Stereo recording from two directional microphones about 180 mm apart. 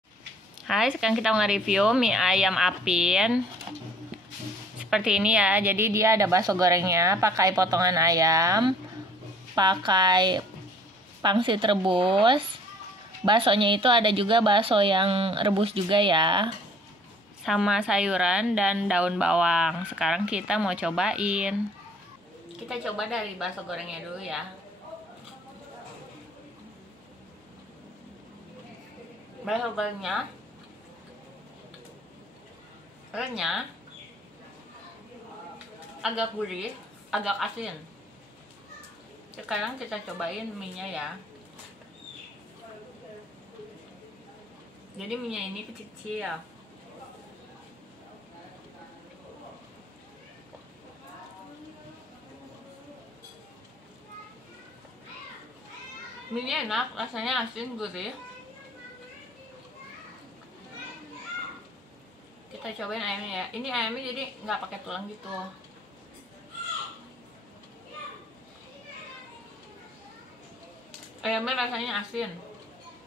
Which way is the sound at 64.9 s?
5° right (ahead or behind).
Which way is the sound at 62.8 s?
Centre (ahead or behind).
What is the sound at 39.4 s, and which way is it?
Speech, centre (ahead or behind).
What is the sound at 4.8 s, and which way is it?
A woman's voice, 5° right (ahead or behind).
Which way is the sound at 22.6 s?
5° right (ahead or behind).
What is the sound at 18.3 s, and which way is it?
Speech, 5° right (ahead or behind).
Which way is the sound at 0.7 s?
5° right (ahead or behind).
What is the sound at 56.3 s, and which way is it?
A woman's voice, centre (ahead or behind).